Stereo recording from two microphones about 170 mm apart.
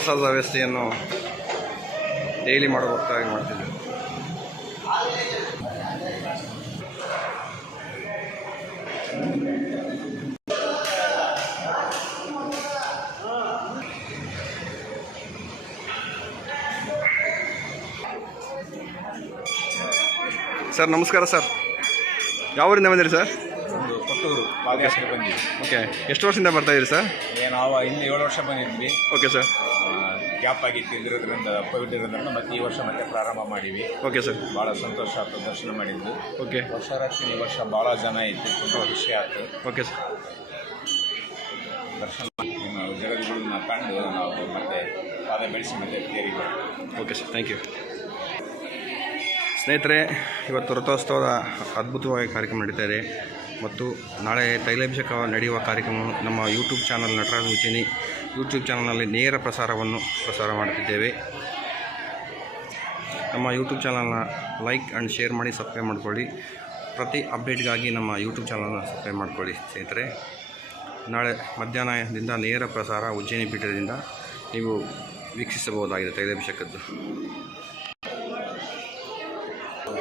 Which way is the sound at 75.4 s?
5° left (ahead or behind).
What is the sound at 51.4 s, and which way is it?
Speech, 10° right (ahead or behind).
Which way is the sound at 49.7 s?
10° left (ahead or behind).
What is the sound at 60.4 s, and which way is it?
Speech, 10° right (ahead or behind).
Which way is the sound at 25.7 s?
10° left (ahead or behind).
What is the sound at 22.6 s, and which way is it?
Speech, 5° left (ahead or behind).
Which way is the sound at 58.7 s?
10° left (ahead or behind).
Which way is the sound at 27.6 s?
40° left (ahead or behind).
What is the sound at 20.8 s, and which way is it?
Speech, 5° left (ahead or behind).